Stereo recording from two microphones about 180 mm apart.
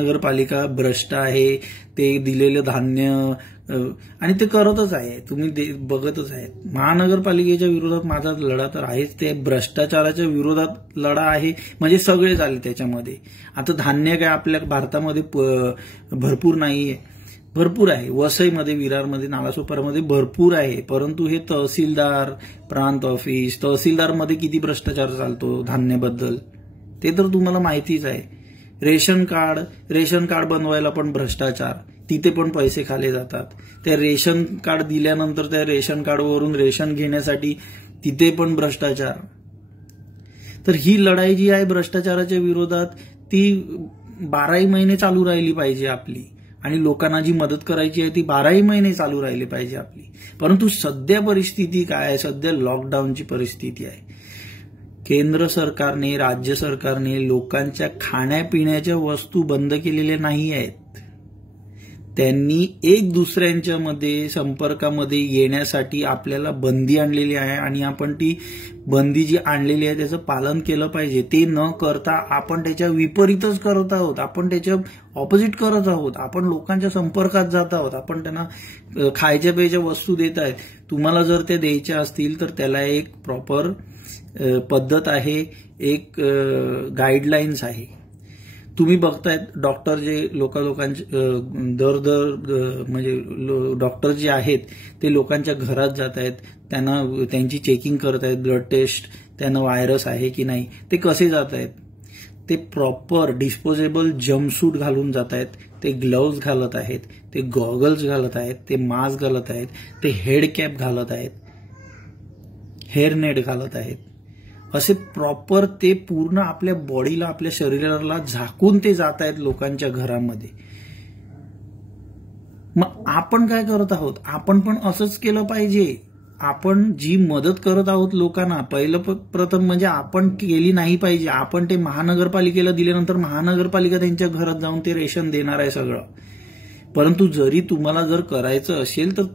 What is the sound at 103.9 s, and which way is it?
A man's voice, 60° left (ahead or behind).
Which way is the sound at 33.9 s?
10° left (ahead or behind).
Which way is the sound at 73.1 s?
10° left (ahead or behind).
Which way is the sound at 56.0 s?
10° left (ahead or behind).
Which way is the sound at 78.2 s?
55° left (ahead or behind).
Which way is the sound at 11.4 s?
10° left (ahead or behind).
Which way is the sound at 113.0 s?
55° left (ahead or behind).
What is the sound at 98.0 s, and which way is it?
A man's voice, 55° left (ahead or behind).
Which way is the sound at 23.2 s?
10° left (ahead or behind).